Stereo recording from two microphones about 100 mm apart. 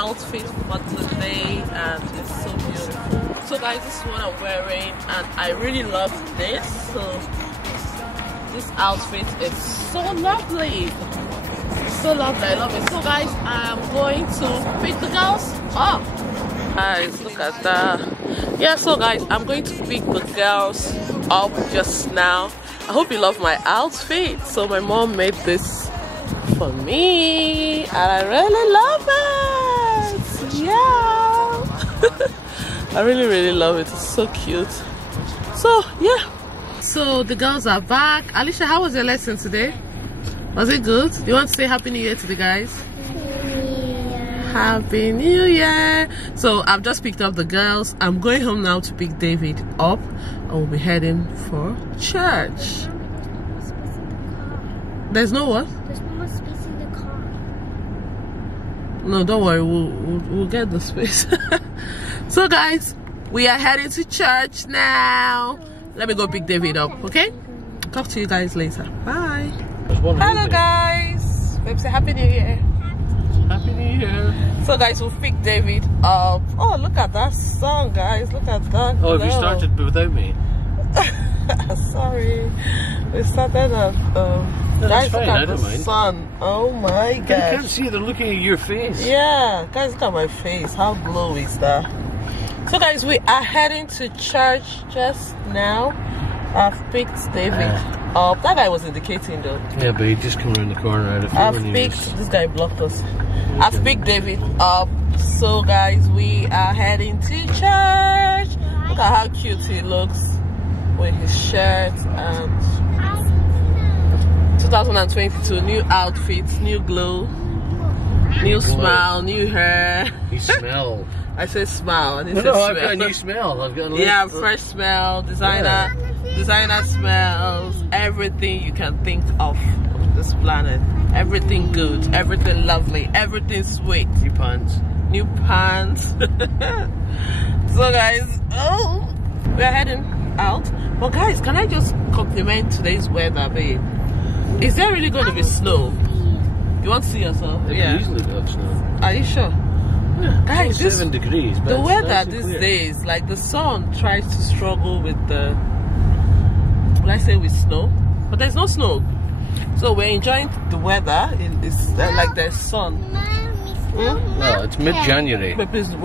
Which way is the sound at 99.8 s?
20° right (ahead or behind).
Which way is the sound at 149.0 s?
15° left (ahead or behind).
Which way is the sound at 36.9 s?
20° right (ahead or behind).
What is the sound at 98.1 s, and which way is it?
Speech, 15° left (ahead or behind).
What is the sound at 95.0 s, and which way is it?
Speech, 15° left (ahead or behind).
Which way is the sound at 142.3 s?
15° left (ahead or behind).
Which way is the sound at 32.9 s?
10° right (ahead or behind).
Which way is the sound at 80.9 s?
20° left (ahead or behind).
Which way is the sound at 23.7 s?
Centre (ahead or behind).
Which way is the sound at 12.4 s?
10° right (ahead or behind).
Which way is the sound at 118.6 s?
15° left (ahead or behind).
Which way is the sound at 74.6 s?
20° left (ahead or behind).